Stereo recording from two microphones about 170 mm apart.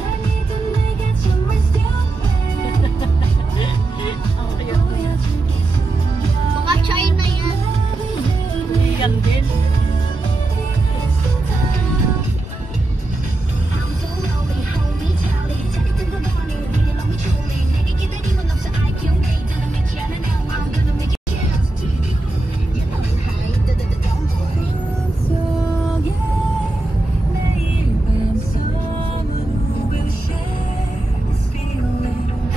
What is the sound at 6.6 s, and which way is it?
Music, 30° right (ahead or behind).